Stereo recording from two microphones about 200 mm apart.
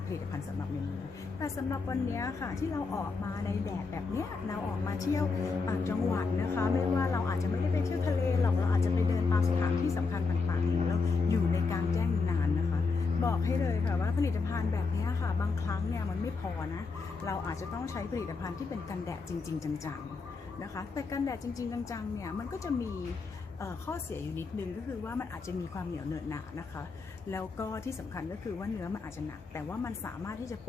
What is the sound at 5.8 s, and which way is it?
Speech, 10° left (ahead or behind).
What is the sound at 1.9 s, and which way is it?
Speech, 15° left (ahead or behind).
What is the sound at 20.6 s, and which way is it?
A woman's voice, 15° left (ahead or behind).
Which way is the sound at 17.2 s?
15° left (ahead or behind).